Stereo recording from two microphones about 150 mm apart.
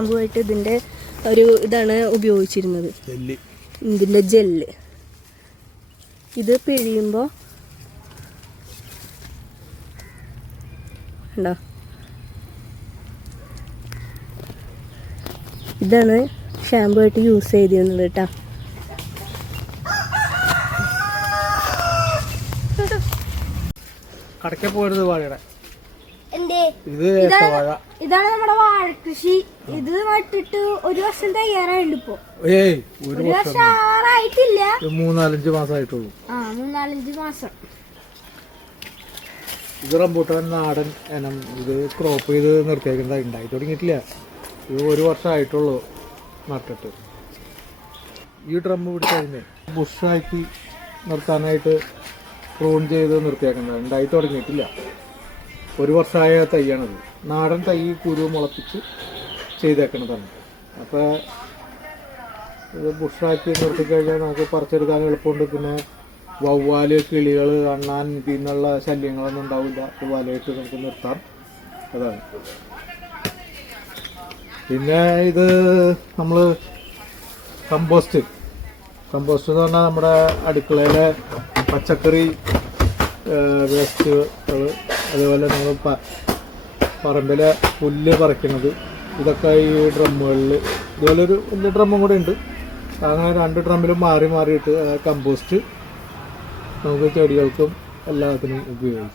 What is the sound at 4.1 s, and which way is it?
Speech, 20° right (ahead or behind).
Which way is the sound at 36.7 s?
10° right (ahead or behind).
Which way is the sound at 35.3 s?
Centre (ahead or behind).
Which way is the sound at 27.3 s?
20° right (ahead or behind).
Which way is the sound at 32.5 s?
Centre (ahead or behind).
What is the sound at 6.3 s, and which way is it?
Speech, 20° right (ahead or behind).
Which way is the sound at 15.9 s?
15° right (ahead or behind).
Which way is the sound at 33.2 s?
15° right (ahead or behind).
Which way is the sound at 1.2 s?
35° right (ahead or behind).